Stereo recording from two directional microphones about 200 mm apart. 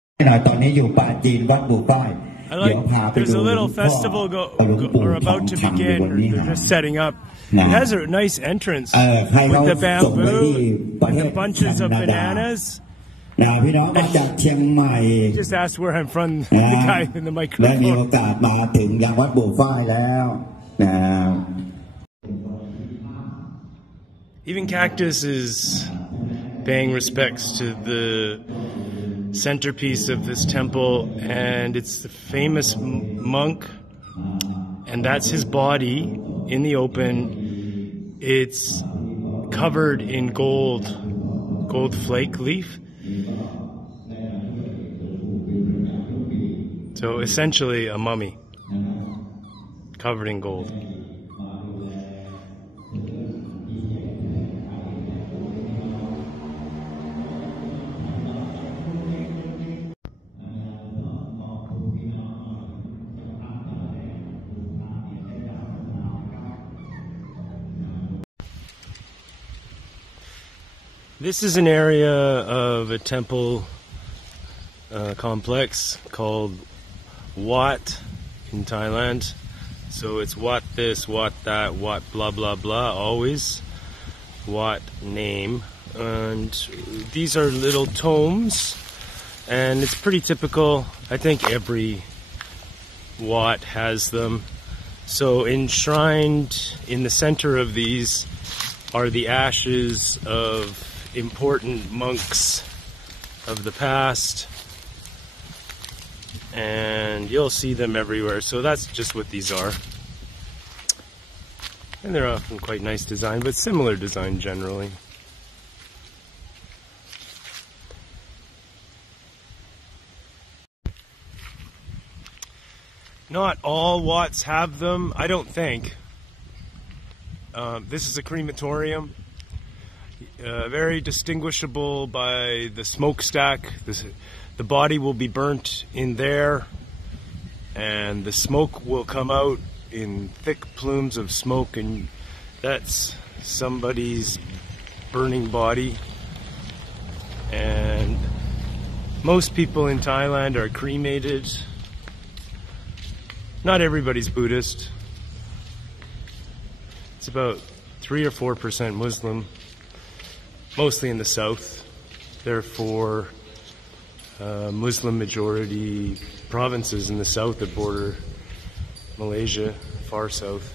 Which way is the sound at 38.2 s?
5° left (ahead or behind).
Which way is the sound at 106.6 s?
5° right (ahead or behind).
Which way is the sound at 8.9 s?
35° left (ahead or behind).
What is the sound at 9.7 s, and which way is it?
A man's voice, centre (ahead or behind).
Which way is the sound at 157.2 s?
Centre (ahead or behind).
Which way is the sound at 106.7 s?
Centre (ahead or behind).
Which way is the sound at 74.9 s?
Centre (ahead or behind).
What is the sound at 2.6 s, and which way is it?
A man's voice, centre (ahead or behind).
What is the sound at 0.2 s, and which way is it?
Speech, 50° left (ahead or behind).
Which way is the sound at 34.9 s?
5° left (ahead or behind).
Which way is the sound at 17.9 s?
40° left (ahead or behind).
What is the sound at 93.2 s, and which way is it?
Speech, centre (ahead or behind).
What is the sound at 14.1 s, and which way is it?
Music, 40° left (ahead or behind).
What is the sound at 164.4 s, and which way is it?
Speech, centre (ahead or behind).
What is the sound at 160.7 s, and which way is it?
Speech, centre (ahead or behind).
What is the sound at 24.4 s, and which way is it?
A man's voice, centre (ahead or behind).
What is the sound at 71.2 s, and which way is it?
Speech, centre (ahead or behind).